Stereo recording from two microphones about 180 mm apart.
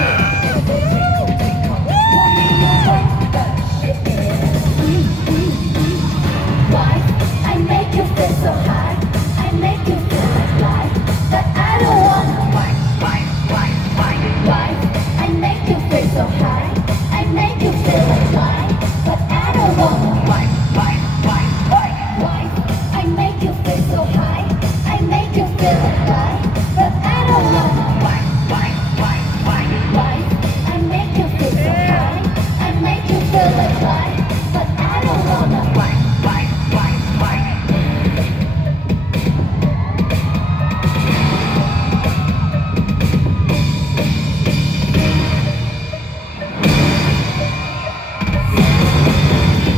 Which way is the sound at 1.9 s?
40° left (ahead or behind).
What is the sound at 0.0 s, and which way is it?
Music, 45° left (ahead or behind).